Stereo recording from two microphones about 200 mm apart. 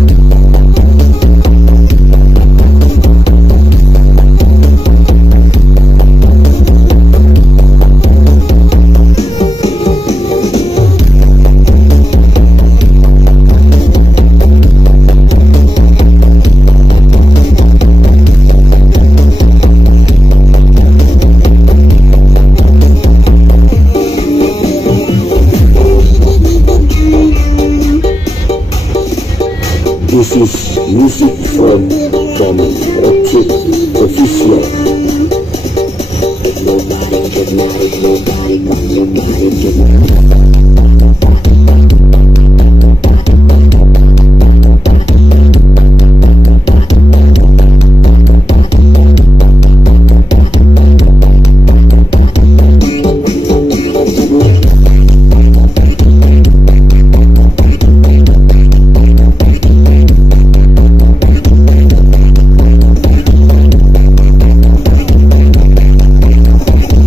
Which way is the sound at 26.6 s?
30° left (ahead or behind).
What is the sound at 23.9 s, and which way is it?
Music, 30° left (ahead or behind).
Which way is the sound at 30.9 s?
30° left (ahead or behind).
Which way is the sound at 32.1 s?
30° left (ahead or behind).